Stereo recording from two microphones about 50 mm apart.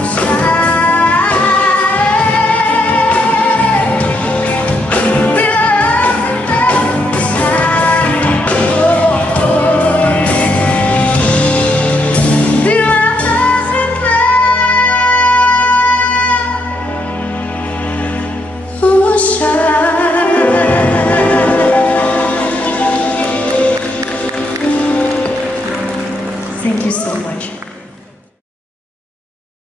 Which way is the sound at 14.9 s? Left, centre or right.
Left.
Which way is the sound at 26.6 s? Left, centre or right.
Left.